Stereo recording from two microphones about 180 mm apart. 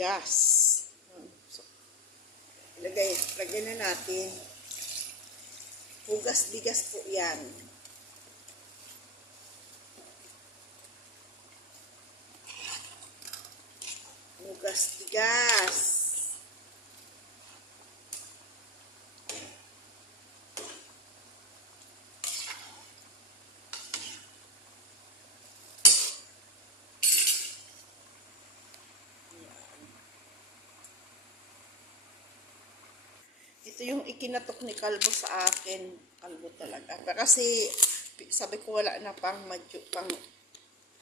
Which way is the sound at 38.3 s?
10° left (ahead or behind).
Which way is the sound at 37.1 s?
20° left (ahead or behind).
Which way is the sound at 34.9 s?
5° right (ahead or behind).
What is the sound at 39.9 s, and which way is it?
Speech, centre (ahead or behind).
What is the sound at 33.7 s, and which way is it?
Speech, 10° right (ahead or behind).